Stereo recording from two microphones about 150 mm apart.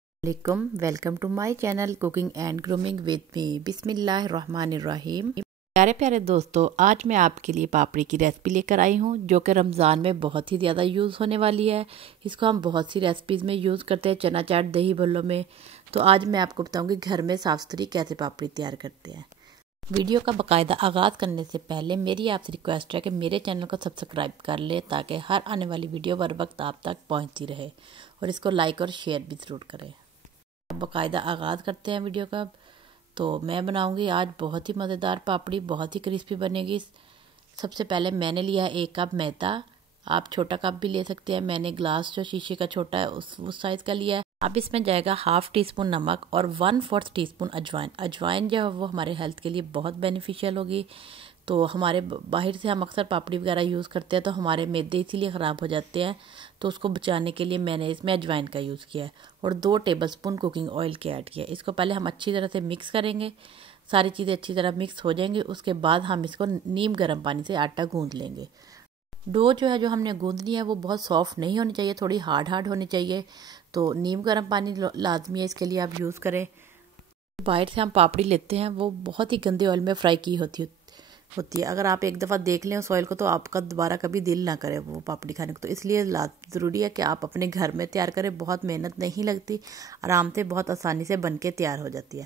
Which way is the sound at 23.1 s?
35° right (ahead or behind).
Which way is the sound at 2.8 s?
35° right (ahead or behind).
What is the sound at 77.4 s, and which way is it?
Speech, 35° right (ahead or behind).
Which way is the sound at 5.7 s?
55° right (ahead or behind).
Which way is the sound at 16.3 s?
25° right (ahead or behind).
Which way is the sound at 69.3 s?
35° right (ahead or behind).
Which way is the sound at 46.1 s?
40° right (ahead or behind).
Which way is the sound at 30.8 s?
35° right (ahead or behind).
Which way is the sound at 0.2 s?
20° right (ahead or behind).